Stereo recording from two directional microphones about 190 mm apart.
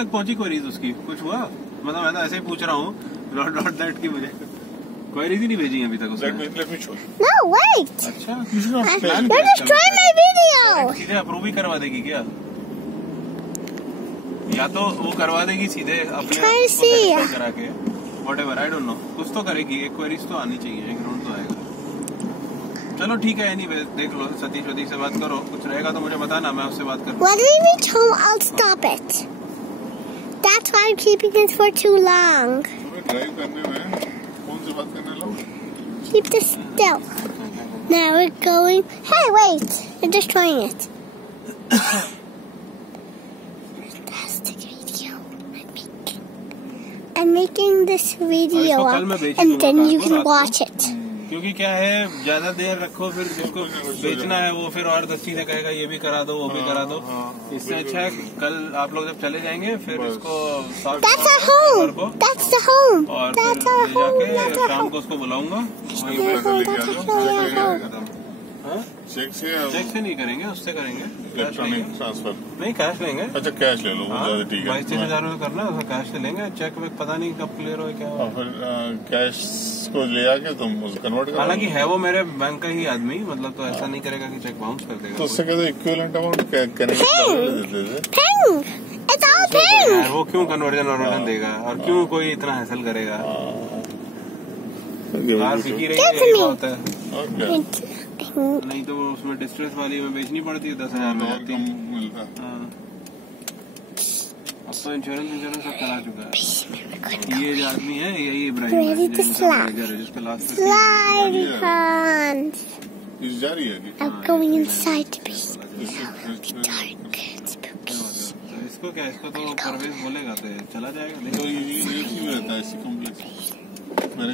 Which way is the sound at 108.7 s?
15° right (ahead or behind).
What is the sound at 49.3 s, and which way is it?
A child's voice, 10° right (ahead or behind).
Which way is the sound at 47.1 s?
15° right (ahead or behind).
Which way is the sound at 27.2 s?
25° right (ahead or behind).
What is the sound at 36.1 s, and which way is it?
A child's voice, 30° right (ahead or behind).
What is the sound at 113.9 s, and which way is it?
Speech, 5° right (ahead or behind).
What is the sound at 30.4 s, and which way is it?
Speech, 30° right (ahead or behind).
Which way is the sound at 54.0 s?
40° left (ahead or behind).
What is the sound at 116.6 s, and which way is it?
Speech, 5° right (ahead or behind).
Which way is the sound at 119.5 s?
5° right (ahead or behind).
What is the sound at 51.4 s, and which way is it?
Speech, 35° left (ahead or behind).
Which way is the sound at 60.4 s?
50° left (ahead or behind).